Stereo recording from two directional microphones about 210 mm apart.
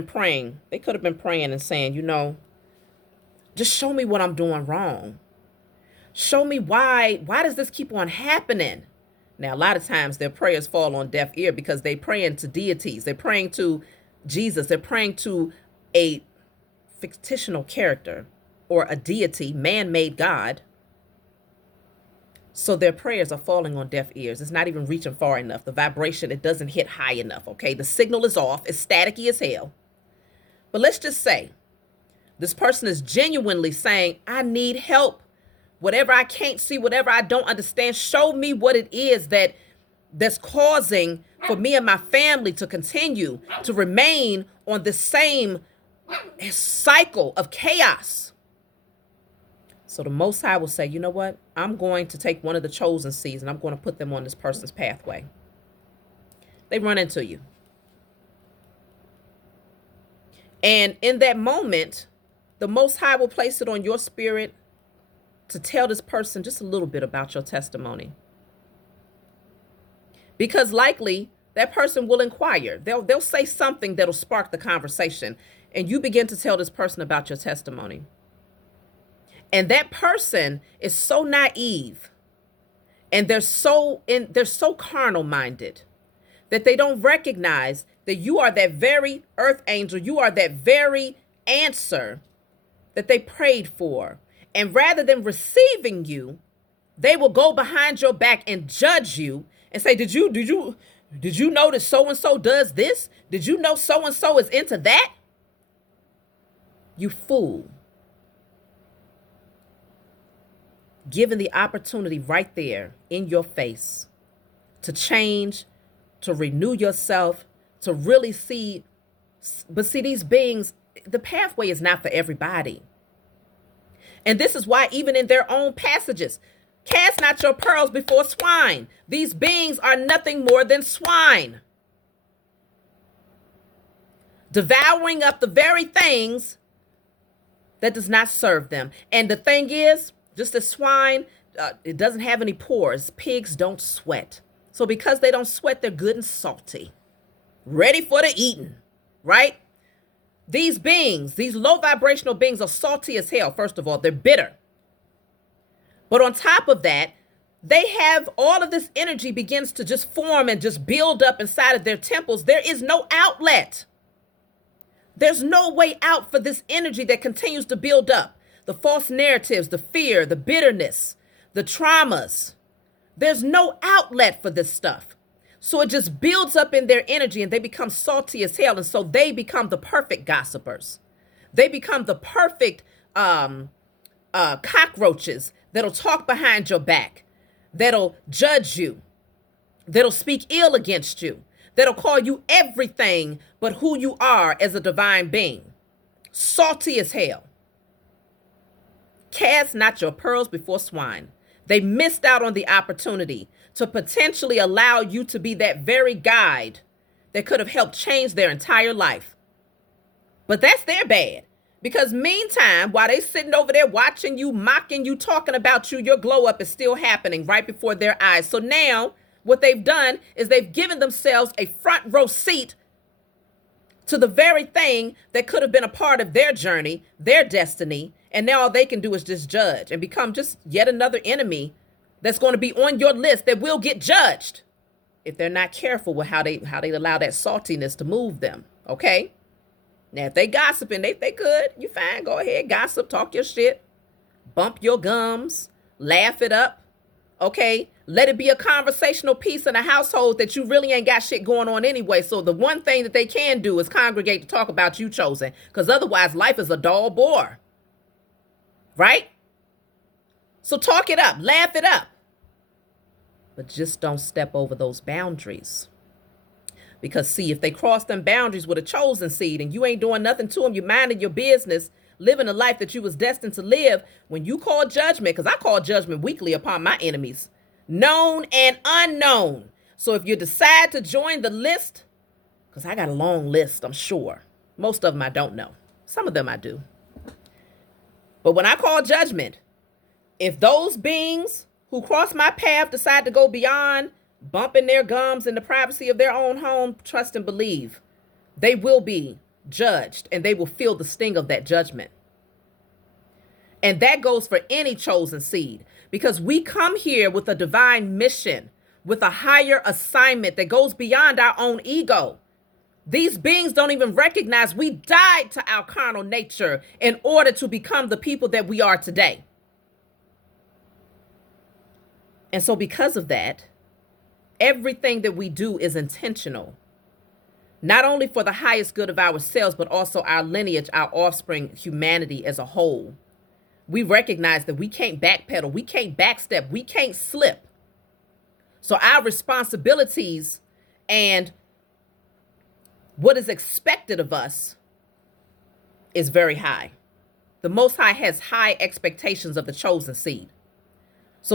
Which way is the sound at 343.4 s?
5° right (ahead or behind).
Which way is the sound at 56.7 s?
5° right (ahead or behind).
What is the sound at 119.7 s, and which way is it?
A woman's voice, 5° right (ahead or behind).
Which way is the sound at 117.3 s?
60° left (ahead or behind).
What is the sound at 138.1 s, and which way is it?
Speech, 5° right (ahead or behind).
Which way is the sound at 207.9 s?
5° right (ahead or behind).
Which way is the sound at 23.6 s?
5° right (ahead or behind).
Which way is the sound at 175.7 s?
5° right (ahead or behind).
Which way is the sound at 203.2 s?
60° left (ahead or behind).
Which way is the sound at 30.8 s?
Centre (ahead or behind).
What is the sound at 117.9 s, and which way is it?
Speech, 5° right (ahead or behind).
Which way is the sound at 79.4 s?
5° right (ahead or behind).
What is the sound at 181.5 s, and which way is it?
A man's voice, 5° right (ahead or behind).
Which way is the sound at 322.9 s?
5° right (ahead or behind).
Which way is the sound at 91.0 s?
5° right (ahead or behind).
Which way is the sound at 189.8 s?
5° right (ahead or behind).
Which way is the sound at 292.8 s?
5° right (ahead or behind).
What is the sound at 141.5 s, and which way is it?
Speech, 5° right (ahead or behind).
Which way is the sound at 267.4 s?
5° right (ahead or behind).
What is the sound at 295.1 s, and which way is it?
Speech, 5° right (ahead or behind).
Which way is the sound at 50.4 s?
5° right (ahead or behind).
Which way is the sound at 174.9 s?
60° left (ahead or behind).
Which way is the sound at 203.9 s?
5° right (ahead or behind).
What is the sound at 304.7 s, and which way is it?
A woman's voice, 5° right (ahead or behind).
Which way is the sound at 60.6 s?
5° right (ahead or behind).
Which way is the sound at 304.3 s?
5° right (ahead or behind).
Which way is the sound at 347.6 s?
5° right (ahead or behind).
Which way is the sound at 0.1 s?
Centre (ahead or behind).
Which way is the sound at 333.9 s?
5° right (ahead or behind).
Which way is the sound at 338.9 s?
10° right (ahead or behind).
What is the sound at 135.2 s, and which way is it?
Speech, 5° right (ahead or behind).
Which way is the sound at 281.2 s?
5° right (ahead or behind).